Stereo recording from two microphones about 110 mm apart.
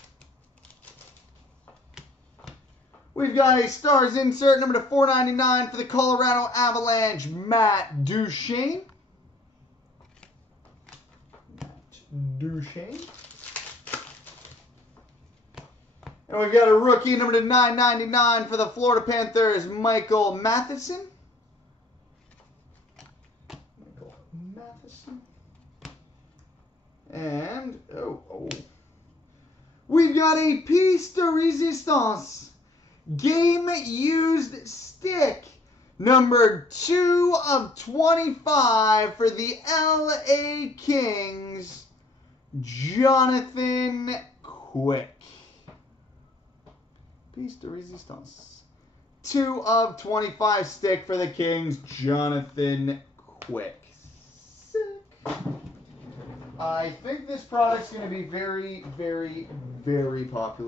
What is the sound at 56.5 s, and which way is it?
Speech, 40° left (ahead or behind).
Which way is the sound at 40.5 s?
30° left (ahead or behind).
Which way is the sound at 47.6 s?
40° left (ahead or behind).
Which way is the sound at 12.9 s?
15° left (ahead or behind).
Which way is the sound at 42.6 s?
30° left (ahead or behind).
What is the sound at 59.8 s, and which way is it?
Speech, 40° left (ahead or behind).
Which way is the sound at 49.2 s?
30° left (ahead or behind).